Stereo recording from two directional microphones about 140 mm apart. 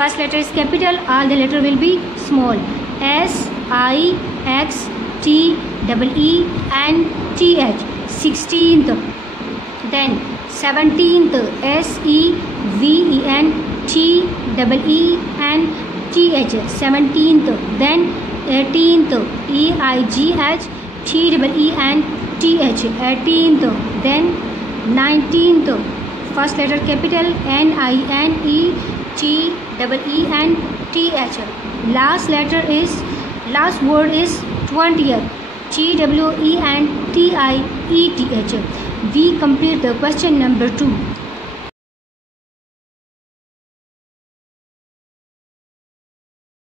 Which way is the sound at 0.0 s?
10° right (ahead or behind).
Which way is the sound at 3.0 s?
15° right (ahead or behind).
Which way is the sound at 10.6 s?
15° right (ahead or behind).